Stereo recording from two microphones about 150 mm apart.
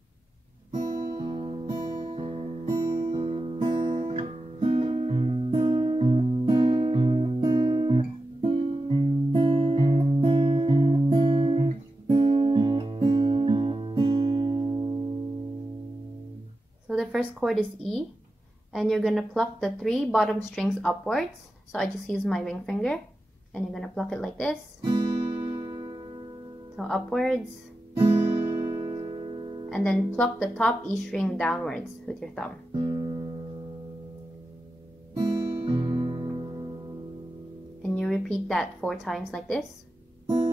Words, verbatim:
So the first chord is E, and you're gonna pluck the three bottom strings upwards. So I just use my ring finger, and you're gonna pluck it like this. So upwards, and then pluck the top E string downwards with your thumb. And you repeat that four times like this.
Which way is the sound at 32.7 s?
35° right (ahead or behind).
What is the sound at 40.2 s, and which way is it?
Music, 30° right (ahead or behind).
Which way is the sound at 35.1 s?
25° right (ahead or behind).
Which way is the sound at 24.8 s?
30° right (ahead or behind).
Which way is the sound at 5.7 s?
35° right (ahead or behind).